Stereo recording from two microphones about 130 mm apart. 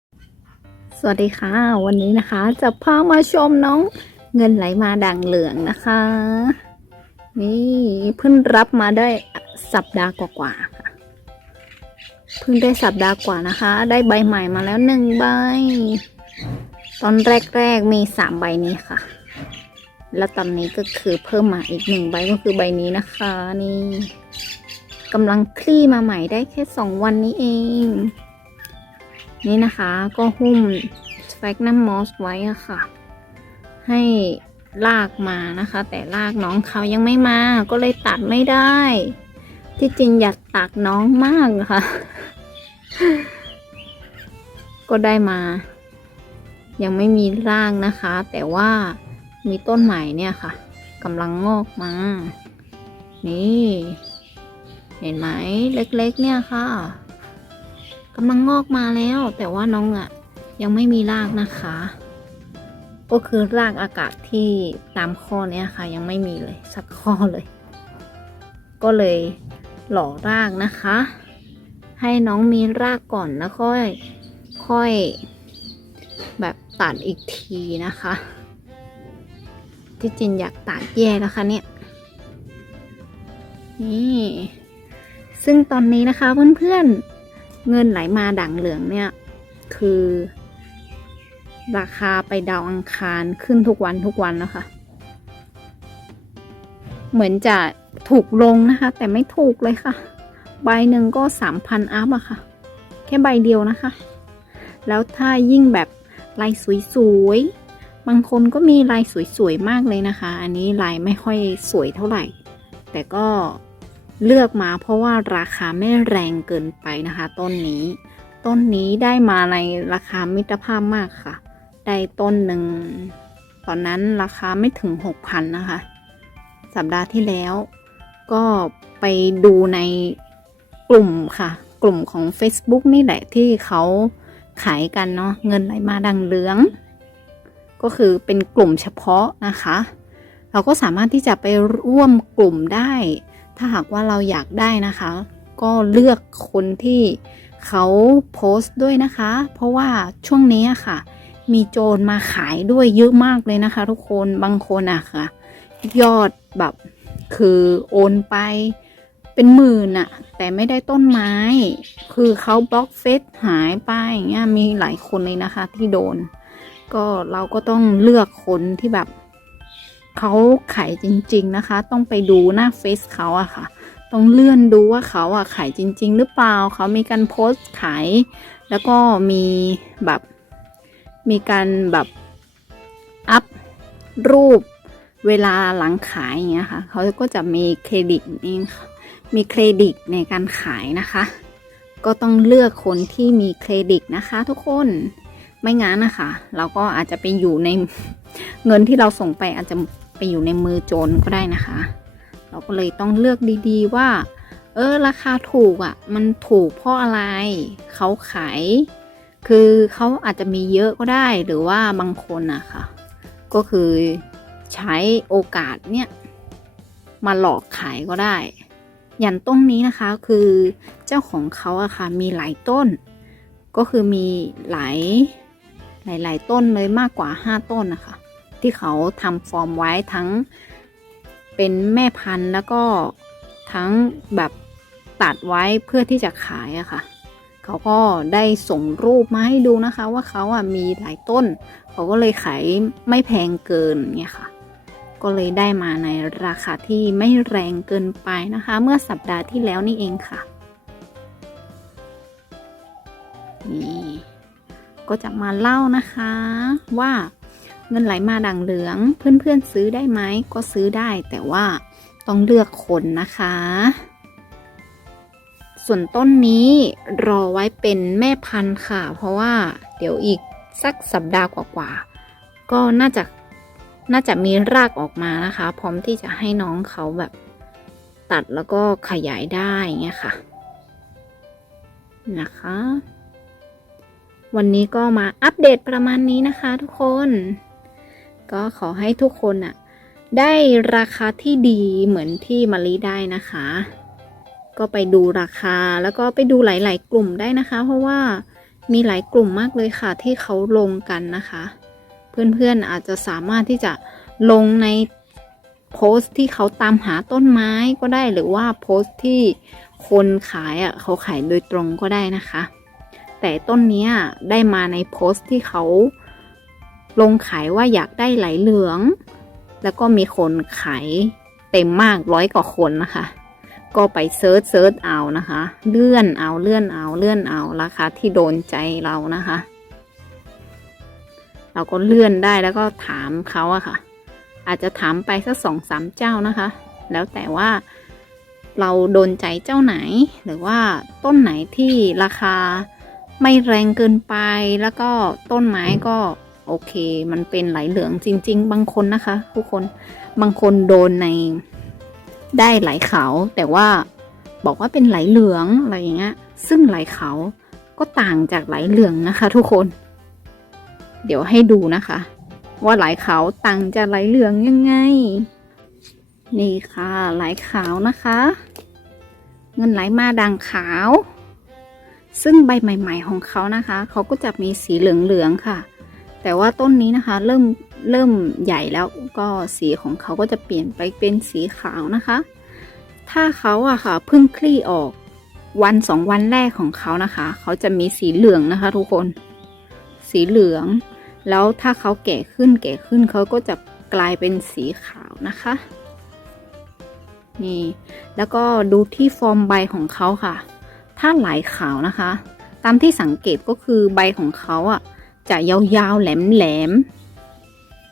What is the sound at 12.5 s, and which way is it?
Speech, 15° left (ahead or behind).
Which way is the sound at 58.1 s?
10° left (ahead or behind).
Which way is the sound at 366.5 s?
15° left (ahead or behind).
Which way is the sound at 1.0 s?
15° left (ahead or behind).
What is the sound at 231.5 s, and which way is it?
A woman's voice, 20° left (ahead or behind).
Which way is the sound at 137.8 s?
15° left (ahead or behind).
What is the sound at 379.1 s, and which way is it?
Speech, centre (ahead or behind).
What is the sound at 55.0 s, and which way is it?
Speech, 5° left (ahead or behind).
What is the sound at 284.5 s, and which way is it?
A woman's voice, 10° left (ahead or behind).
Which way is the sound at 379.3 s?
20° left (ahead or behind).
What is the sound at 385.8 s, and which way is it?
Speech, 15° left (ahead or behind).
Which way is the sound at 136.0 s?
15° left (ahead or behind).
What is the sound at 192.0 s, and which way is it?
Speech, 25° left (ahead or behind).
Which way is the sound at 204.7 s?
5° left (ahead or behind).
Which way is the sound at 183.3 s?
10° left (ahead or behind).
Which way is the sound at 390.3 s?
10° left (ahead or behind).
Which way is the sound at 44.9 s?
10° left (ahead or behind).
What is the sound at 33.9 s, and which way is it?
Speech, 15° left (ahead or behind).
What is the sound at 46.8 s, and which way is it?
Speech, 10° left (ahead or behind).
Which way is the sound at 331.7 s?
10° left (ahead or behind).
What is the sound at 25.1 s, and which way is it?
Speech, 20° left (ahead or behind).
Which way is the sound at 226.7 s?
20° left (ahead or behind).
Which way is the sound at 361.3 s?
5° left (ahead or behind).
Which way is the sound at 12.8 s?
25° left (ahead or behind).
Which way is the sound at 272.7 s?
15° left (ahead or behind).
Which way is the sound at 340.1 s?
5° left (ahead or behind).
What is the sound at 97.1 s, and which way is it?
A woman's voice, centre (ahead or behind).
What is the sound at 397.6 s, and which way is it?
Speech, 10° left (ahead or behind).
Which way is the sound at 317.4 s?
15° left (ahead or behind).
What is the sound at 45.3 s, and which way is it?
Music, 10° left (ahead or behind).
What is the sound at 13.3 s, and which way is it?
Speech, 10° left (ahead or behind).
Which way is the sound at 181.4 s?
15° left (ahead or behind).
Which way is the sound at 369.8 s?
15° left (ahead or behind).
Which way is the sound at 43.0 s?
5° left (ahead or behind).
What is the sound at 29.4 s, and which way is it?
Speech, 15° left (ahead or behind).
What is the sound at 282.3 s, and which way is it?
A woman's voice, 10° left (ahead or behind).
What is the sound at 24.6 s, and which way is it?
Music, 10° left (ahead or behind).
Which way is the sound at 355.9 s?
15° left (ahead or behind).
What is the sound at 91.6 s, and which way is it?
A woman's voice, 5° left (ahead or behind).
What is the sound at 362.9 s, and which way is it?
A woman's voice, 10° left (ahead or behind).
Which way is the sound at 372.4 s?
15° left (ahead or behind).